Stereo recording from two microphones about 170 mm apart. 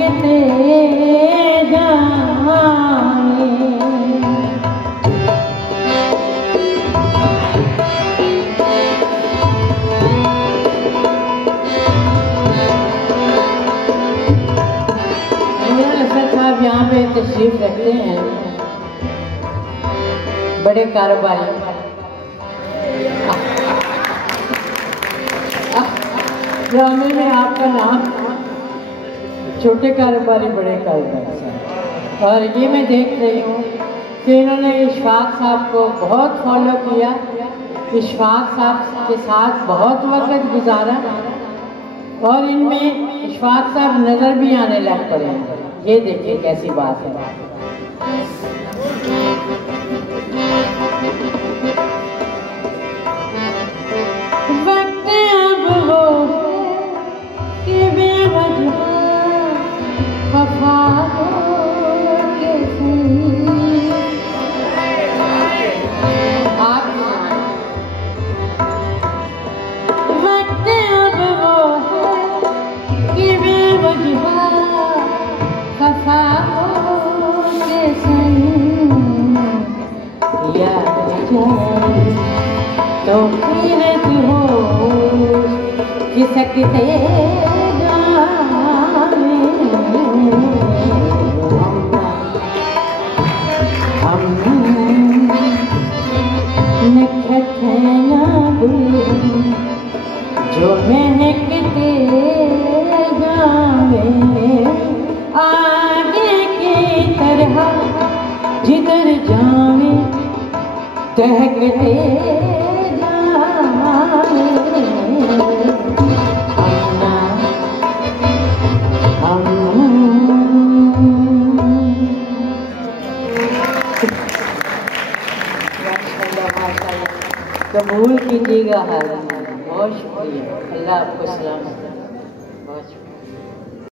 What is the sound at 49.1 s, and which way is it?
Music, 30° right (ahead or behind).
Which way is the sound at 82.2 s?
30° right (ahead or behind).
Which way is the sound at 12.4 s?
30° right (ahead or behind).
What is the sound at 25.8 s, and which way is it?
Run, 35° right (ahead or behind).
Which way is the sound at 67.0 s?
30° right (ahead or behind).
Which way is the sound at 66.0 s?
30° right (ahead or behind).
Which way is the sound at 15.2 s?
30° right (ahead or behind).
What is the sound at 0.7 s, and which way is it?
Child singing, 30° right (ahead or behind).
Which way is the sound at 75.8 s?
30° right (ahead or behind).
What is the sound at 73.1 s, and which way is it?
Music, 30° right (ahead or behind).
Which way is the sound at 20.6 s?
30° right (ahead or behind).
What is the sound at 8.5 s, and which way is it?
Music, 30° right (ahead or behind).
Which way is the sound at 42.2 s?
30° right (ahead or behind).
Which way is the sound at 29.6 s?
30° right (ahead or behind).